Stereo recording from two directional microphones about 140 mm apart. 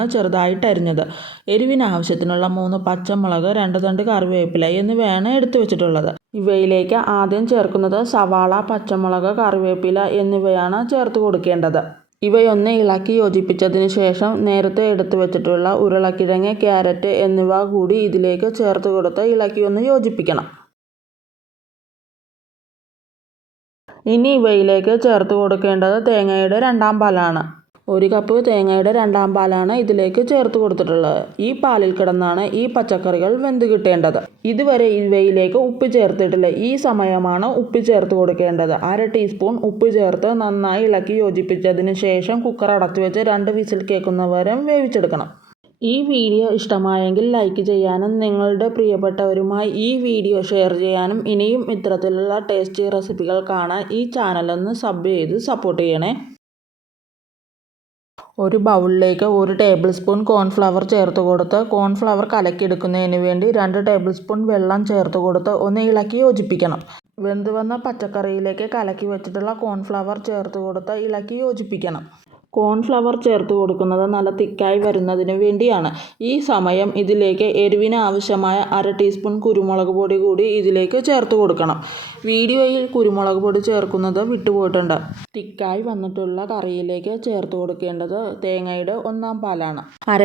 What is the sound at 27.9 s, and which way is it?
A woman's voice, 35° right (ahead or behind).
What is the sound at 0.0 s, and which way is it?
A man's voice, 40° right (ahead or behind).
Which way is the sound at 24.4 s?
Centre (ahead or behind).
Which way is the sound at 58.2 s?
30° right (ahead or behind).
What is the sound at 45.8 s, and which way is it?
Speech, 30° right (ahead or behind).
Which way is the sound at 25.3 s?
15° right (ahead or behind).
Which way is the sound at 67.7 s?
30° right (ahead or behind).